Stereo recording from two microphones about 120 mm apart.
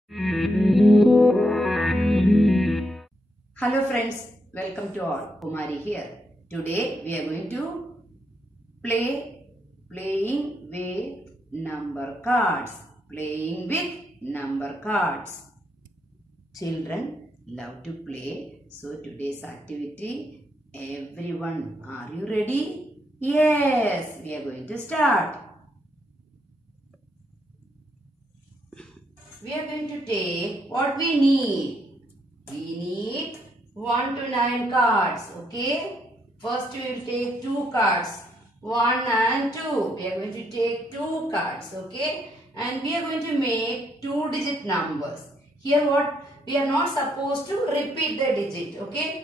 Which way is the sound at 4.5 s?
15° left (ahead or behind).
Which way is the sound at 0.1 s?
Centre (ahead or behind).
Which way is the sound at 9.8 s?
15° left (ahead or behind).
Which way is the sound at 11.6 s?
15° left (ahead or behind).